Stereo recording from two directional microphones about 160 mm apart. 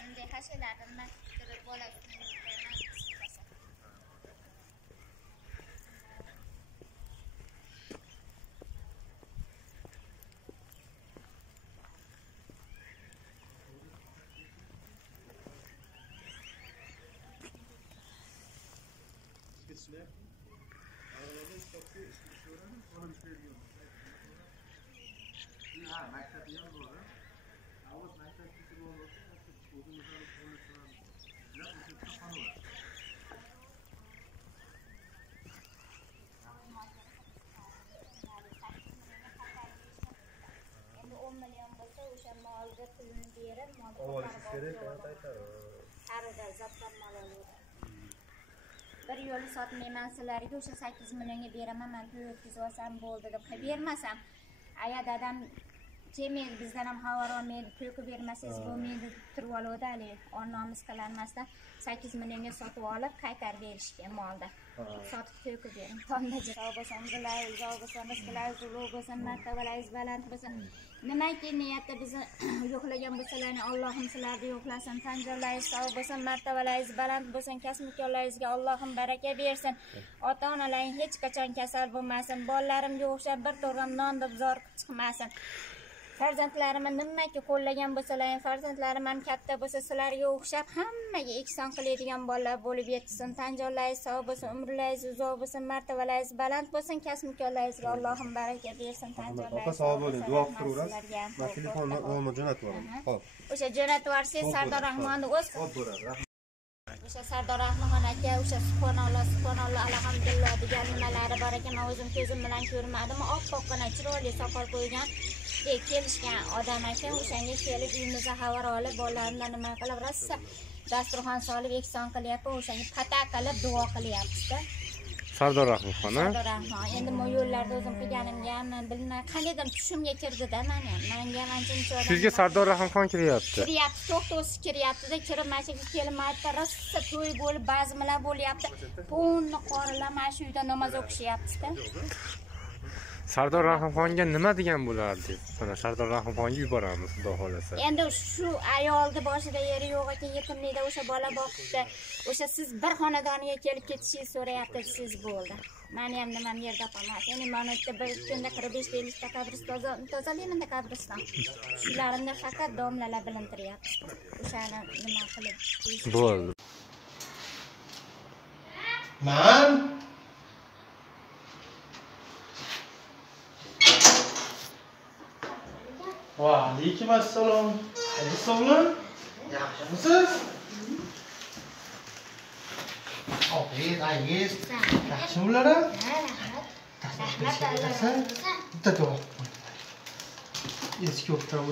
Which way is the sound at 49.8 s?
15° right (ahead or behind).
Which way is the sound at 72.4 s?
45° left (ahead or behind).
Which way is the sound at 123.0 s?
30° right (ahead or behind).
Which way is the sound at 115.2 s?
90° right.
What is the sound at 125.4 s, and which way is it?
Speech, 5° left (ahead or behind).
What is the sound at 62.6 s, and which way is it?
Speech, 30° right (ahead or behind).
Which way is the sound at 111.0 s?
35° right (ahead or behind).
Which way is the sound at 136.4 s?
15° right (ahead or behind).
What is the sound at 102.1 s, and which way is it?
A man's voice, 60° right (ahead or behind).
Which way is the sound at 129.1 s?
35° right (ahead or behind).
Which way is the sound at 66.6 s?
15° right (ahead or behind).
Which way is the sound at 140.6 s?
15° right (ahead or behind).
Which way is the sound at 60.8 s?
20° right (ahead or behind).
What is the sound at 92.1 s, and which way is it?
A woman's voice, 5° right (ahead or behind).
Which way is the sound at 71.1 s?
30° left (ahead or behind).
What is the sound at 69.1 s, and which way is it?
A woman's voice, 10° left (ahead or behind).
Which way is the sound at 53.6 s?
5° right (ahead or behind).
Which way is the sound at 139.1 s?
15° right (ahead or behind).